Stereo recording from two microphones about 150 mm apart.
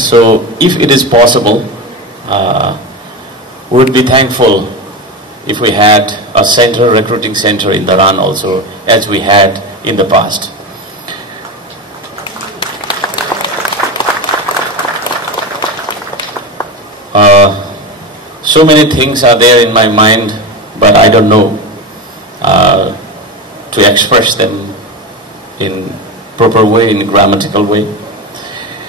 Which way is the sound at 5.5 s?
35° right (ahead or behind).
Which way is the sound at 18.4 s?
30° right (ahead or behind).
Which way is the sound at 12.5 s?
30° left (ahead or behind).